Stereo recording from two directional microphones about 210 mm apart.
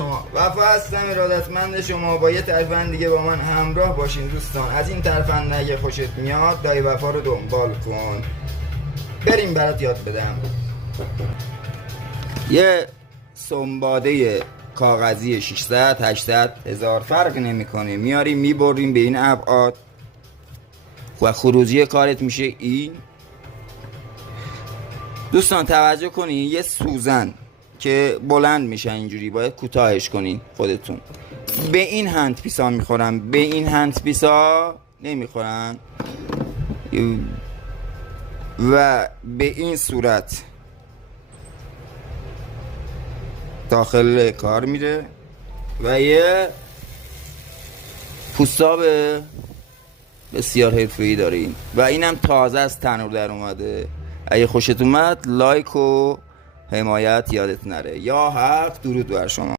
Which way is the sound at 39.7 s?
50° right (ahead or behind).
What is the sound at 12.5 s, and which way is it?
Speech, 45° right (ahead or behind).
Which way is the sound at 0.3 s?
35° right (ahead or behind).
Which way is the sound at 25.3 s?
50° right (ahead or behind).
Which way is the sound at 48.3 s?
40° right (ahead or behind).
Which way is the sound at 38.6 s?
45° right (ahead or behind).